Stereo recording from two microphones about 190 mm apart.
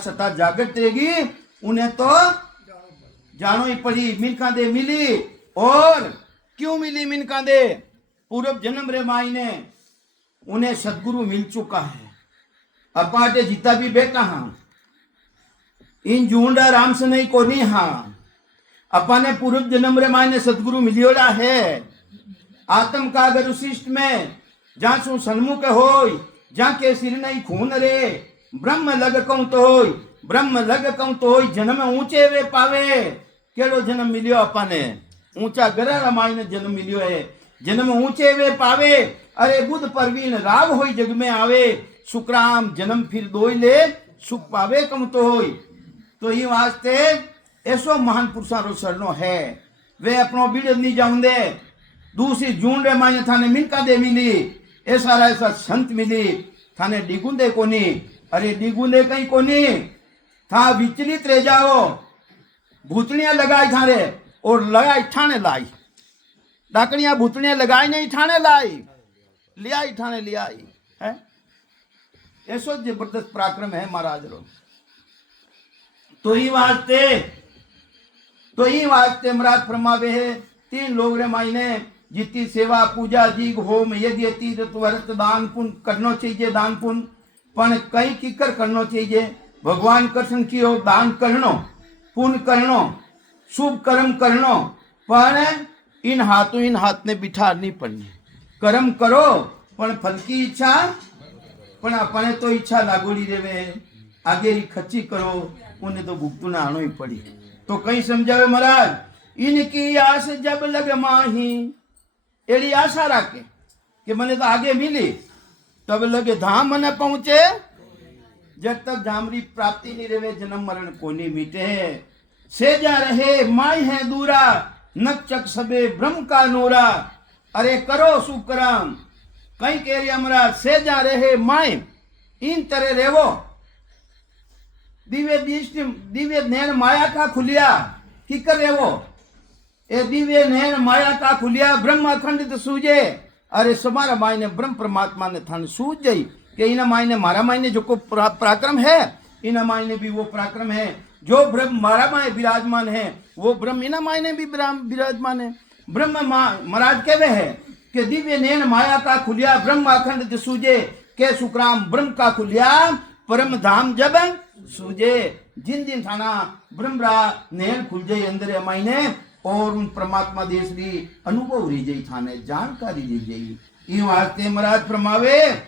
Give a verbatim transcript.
सत्ता जागृत रहेगी उन्हें तो जानो ही पड़ी। मिनका दे मिली, और क्यों मिली मिनका दे? पूर्व जन्म रे माई ने उन्हें सदगुरु मिल चुका है। अपाटे जीता भी बेटा हाँ इन जूंडा राम से नहीं कोनी हाँ अपा ने पूर्व जन्म रे माई ने सदगुरु मिलियोड़ा है। आत्म का अगर उशिष्ट में जहां सु सन्मुख हो जहां के सिर नहीं खून रे ब्रह्म लग कहूं तो हो ब्रह्म लग कहूं तो हो जन्म ऊंचे वे पावे। केड़ो जन्म मिलियो अपा ने? ऊंचा गरा माई ने जन्म मिलियो है। जन्म ऊंचे वे पावे, अरे बुध परवीन राव होई जग में आवे। सुखराम जन्म फिर दोई ले सुख पावे कहूं तो हो। तो ये वास्ते ऐसो महान पुरुषारो सरनो है वे अपनो बीड़ नहीं जाऊंदे। दूसरी जून रे माने थाने मिनका दे मिली, ऐसा ऐसा संत मिली थाने डिगुंदे कोनी। अरे डिगुंदे कहीं कोनी, था विचलित रह जाओ। भूतनिया लगाई थारे और लगाई ठाणे लाई, डाकनिया भूतनिया लगाई नहीं ठाणे लाई, लियाई ठाणे लियाई है। ऐसो जबरदस्त पराक्रम है महाराज रो। तो ही वास्ते तो ही वास्ते महाराज फरमावे है तीन लोग रे मायने जितनी सेवा पूजा जीग होम यज्ञ तीर्थ व्रत दान पुण्य करना चाहिए। दान पुण्य पण कई किकर करना चाहिए? भगवान कृष्ण की हो दान करनो, पुण्य करनो, शुभ कर्म करनो, पण इन हाथों इन हाथ ने बिठा नहीं पड़नी। कर्म करो पण फल की इच्छा, पण अपने तो इच्छा लागोड़ी देवे आगे खच्ची करो उन्हें तो भुगतू ना आनो ही पड़ी। तो कहीं समझावे महाराज, इनकी आस जब लग माही, एड़ी आशा राखे कि मने तो आगे मिली, तब लगे धाम मने पहुंचे। जब तक धामरी प्राप्ति नहीं रहे जन्म मरण को नहीं मिटे। से जा रहे माई है दूरा, नक चक सबे ब्रह्म का नूरा। अरे करो सुकराम कहीं कह रही महाराज, से जा रहे माई इन तरह रेवो। दिव्य दृष्टि दिव्य नैन माया का खुलिया की कर रेवो। ए दिव्य नैन माया का खुलिया ब्रह्म अखंडित सूझे। अरे समारा माई ने ब्रह्म परमात्मा ने थाने सूझ गई कि इना माई ने मारा माई ने जो को पराक्रम है, इना माई ने भी वो पराक्रम है। जो ब्रह्म मारा माई विराजमान है वो ब्रह्म इना माई ने भी विराजमान है। ब्रह्म महाराज कहवे है कि दिव्य नैन माया का खुलिया ब्रह्म अखंडित सूझे। के सुखराम ब्रह्म का खुलिया परम धाम जब सूझे। जिन दिन थाना ब्रह्मरा नैन खुल जाए अंदर माई ने, और उन परमात्मा देश की अनुभव रही जाई, थाने जानकारी दी जाई। ई वास्ते महाराज फरमावे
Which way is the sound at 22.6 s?
15° left (ahead or behind).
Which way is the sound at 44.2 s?
10° left (ahead or behind).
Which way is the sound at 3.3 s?
15° left (ahead or behind).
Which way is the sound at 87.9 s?
10° left (ahead or behind).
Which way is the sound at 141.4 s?
10° left (ahead or behind).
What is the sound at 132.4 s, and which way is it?
A man's voice, 10° left (ahead or behind).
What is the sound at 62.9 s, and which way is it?
A man's voice, 10° left (ahead or behind).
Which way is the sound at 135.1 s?
15° left (ahead or behind).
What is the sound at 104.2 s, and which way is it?
A man's voice, 15° left (ahead or behind).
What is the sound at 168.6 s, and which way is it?
A man's voice, 15° left (ahead or behind).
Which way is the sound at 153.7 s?
5° left (ahead or behind).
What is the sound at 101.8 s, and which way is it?
A man's voice, 15° left (ahead or behind).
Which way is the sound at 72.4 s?
10° left (ahead or behind).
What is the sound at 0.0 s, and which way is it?
A man's voice, 10° left (ahead or behind).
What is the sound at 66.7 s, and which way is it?
Speech, 5° left (ahead or behind).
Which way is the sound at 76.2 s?
15° left (ahead or behind).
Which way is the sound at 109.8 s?
10° left (ahead or behind).